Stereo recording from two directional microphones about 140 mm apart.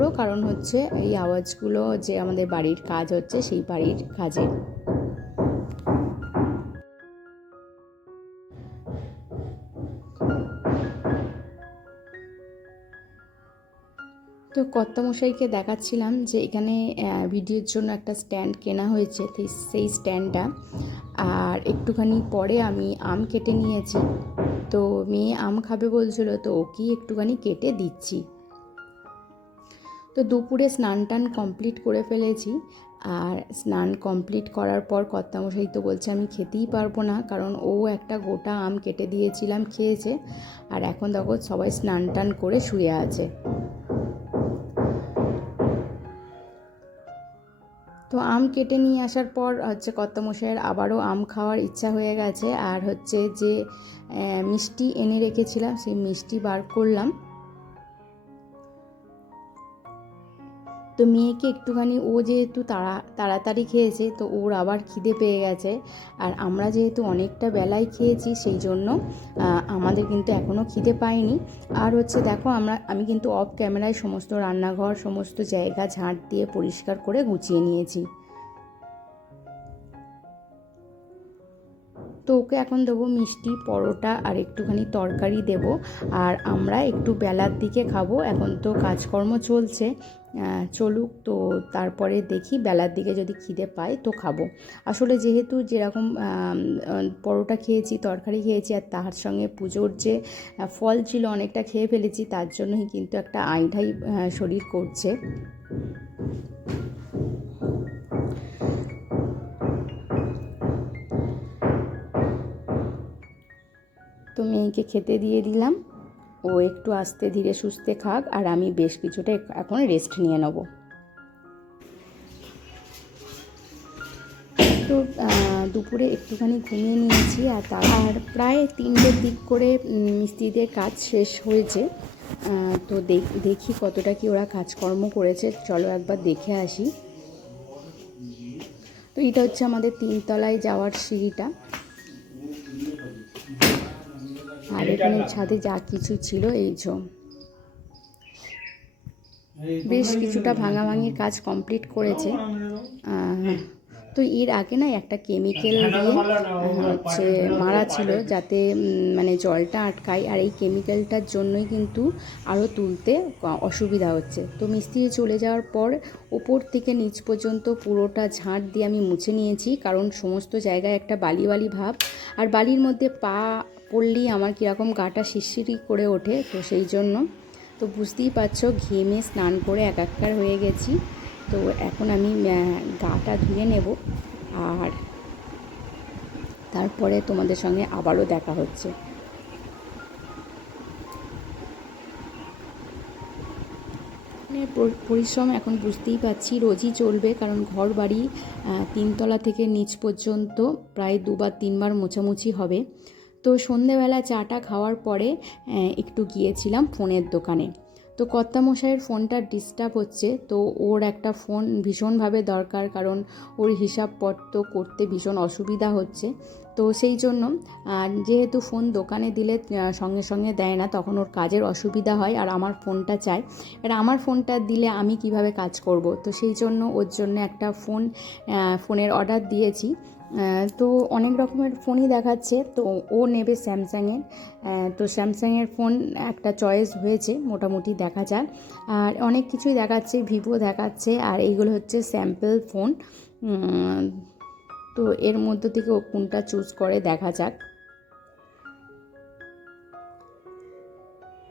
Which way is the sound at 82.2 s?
20° left (ahead or behind).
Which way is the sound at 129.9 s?
30° left (ahead or behind).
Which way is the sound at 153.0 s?
20° left (ahead or behind).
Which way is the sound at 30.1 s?
25° left (ahead or behind).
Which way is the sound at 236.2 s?
25° left (ahead or behind).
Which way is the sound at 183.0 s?
35° left (ahead or behind).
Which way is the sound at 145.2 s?
25° left (ahead or behind).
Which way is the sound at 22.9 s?
25° left (ahead or behind).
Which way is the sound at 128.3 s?
40° left (ahead or behind).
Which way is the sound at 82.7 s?
10° left (ahead or behind).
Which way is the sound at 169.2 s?
30° left (ahead or behind).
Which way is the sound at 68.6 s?
15° left (ahead or behind).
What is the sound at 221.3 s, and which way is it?
A woman's voice, 30° left (ahead or behind).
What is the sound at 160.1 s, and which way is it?
Speech, 30° left (ahead or behind).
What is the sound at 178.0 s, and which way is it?
Speech, 35° left (ahead or behind).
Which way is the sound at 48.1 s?
25° left (ahead or behind).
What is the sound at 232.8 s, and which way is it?
A woman's voice, 10° left (ahead or behind).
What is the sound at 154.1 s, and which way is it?
Speech, 25° left (ahead or behind).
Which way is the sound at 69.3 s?
30° left (ahead or behind).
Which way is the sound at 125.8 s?
20° left (ahead or behind).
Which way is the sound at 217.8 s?
35° left (ahead or behind).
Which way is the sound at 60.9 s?
30° left (ahead or behind).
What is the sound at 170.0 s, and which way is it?
Speech, 20° left (ahead or behind).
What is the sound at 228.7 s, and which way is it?
A woman's voice, 25° left (ahead or behind).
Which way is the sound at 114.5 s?
15° left (ahead or behind).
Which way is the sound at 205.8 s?
35° left (ahead or behind).